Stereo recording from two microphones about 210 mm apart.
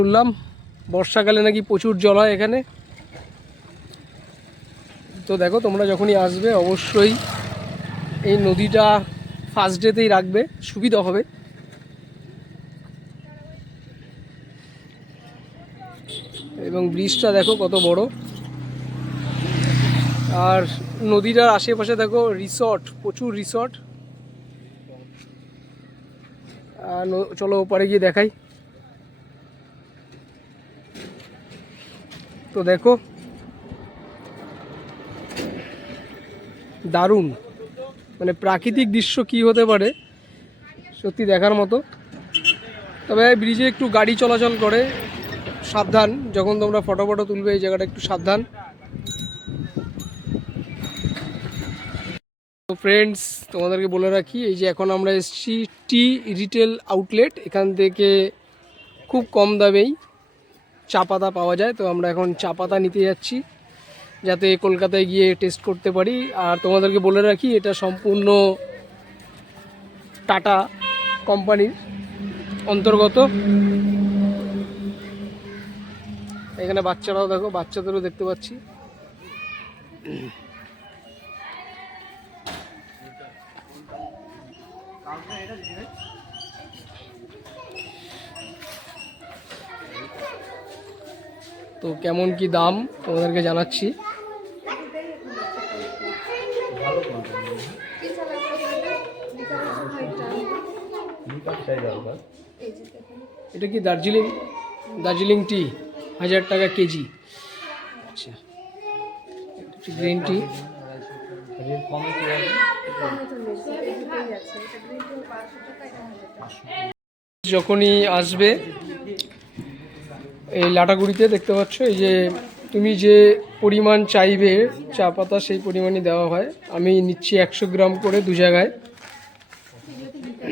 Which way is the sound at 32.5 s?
5° left (ahead or behind).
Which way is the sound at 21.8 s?
Centre (ahead or behind).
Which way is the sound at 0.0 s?
20° left (ahead or behind).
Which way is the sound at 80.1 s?
5° right (ahead or behind).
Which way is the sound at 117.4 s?
5° left (ahead or behind).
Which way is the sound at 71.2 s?
15° left (ahead or behind).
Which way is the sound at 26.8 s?
15° left (ahead or behind).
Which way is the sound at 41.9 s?
65° left (ahead or behind).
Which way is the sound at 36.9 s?
10° left (ahead or behind).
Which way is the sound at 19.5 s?
45° left (ahead or behind).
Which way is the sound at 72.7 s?
5° right (ahead or behind).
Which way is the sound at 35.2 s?
45° right (ahead or behind).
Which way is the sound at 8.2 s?
5° left (ahead or behind).